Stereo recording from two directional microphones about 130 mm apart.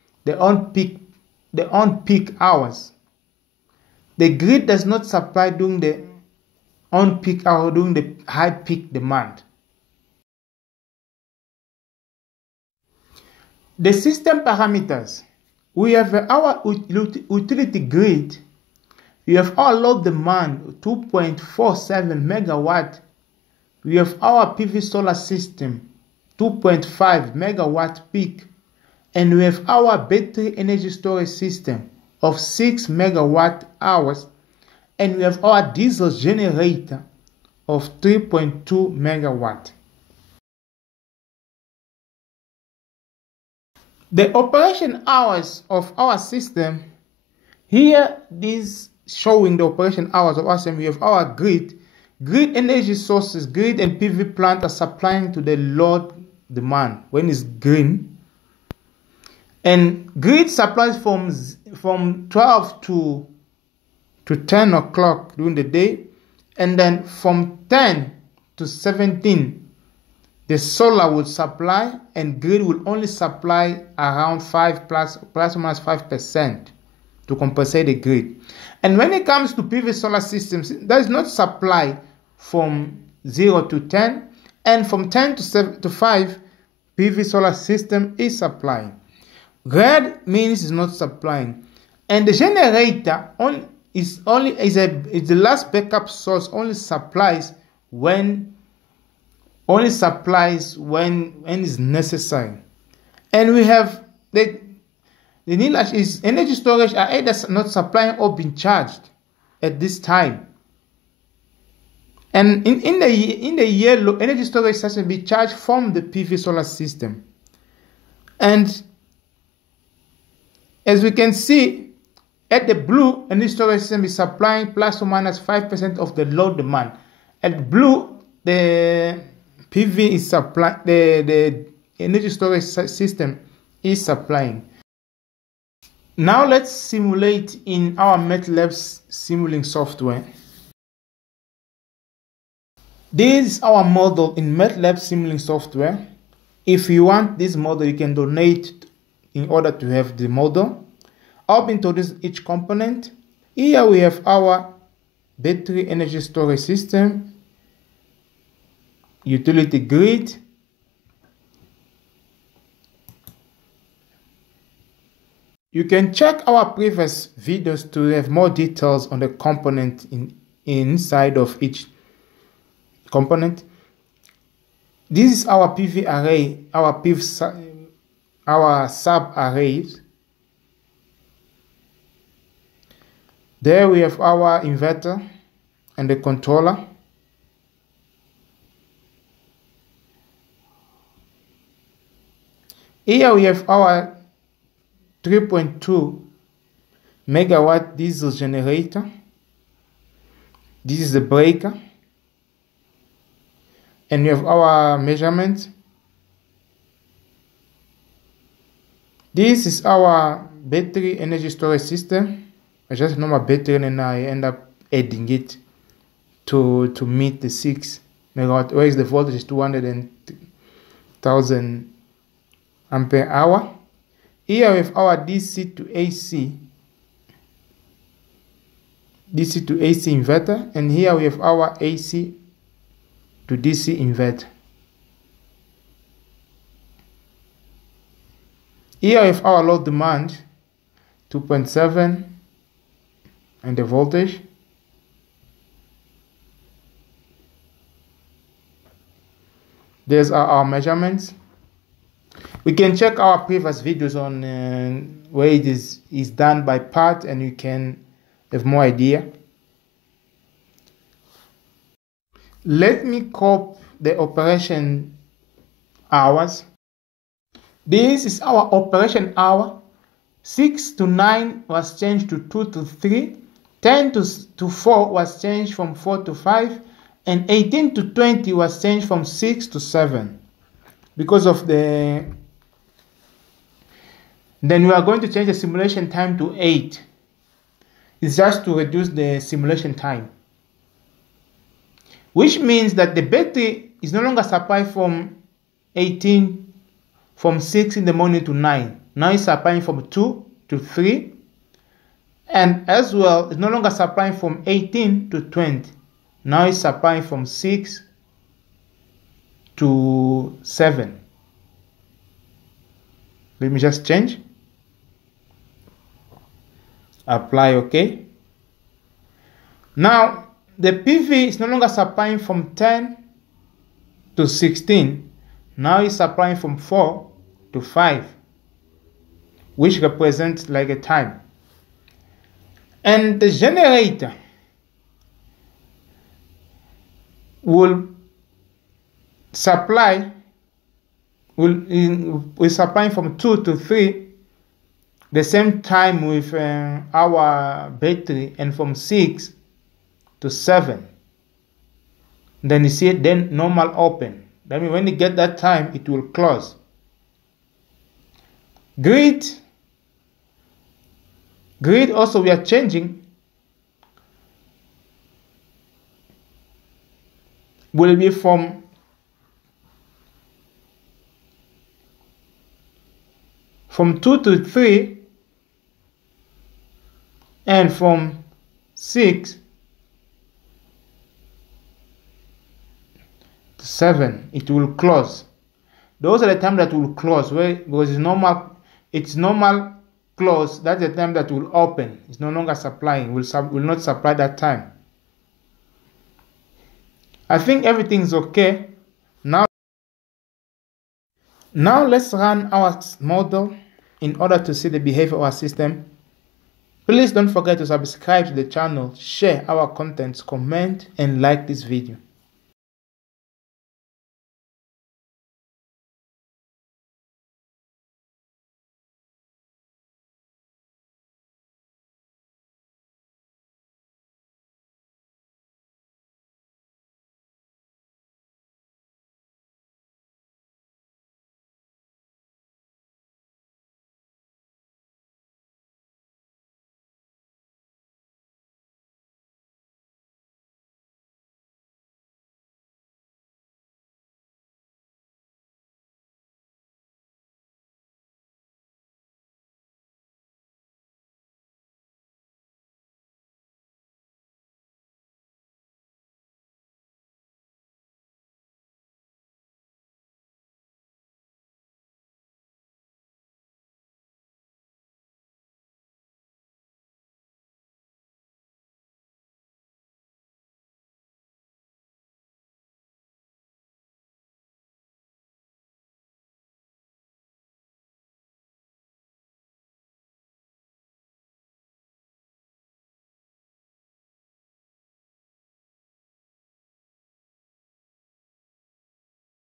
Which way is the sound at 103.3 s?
40° left (ahead or behind).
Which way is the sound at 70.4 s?
40° left (ahead or behind).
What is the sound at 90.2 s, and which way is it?
Speech, 45° left (ahead or behind).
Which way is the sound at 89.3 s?
50° left (ahead or behind).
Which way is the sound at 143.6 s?
40° left (ahead or behind).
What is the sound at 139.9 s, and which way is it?
Speech, 45° left (ahead or behind).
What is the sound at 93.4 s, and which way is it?
A woman's voice, 35° left (ahead or behind).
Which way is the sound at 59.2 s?
35° left (ahead or behind).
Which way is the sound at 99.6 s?
35° left (ahead or behind).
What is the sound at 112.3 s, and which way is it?
A woman's voice, 35° left (ahead or behind).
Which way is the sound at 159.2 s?
40° left (ahead or behind).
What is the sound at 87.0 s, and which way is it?
Speech, 25° left (ahead or behind).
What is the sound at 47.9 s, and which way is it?
A man's voice, 15° left (ahead or behind).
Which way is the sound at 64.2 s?
35° left (ahead or behind).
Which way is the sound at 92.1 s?
35° left (ahead or behind).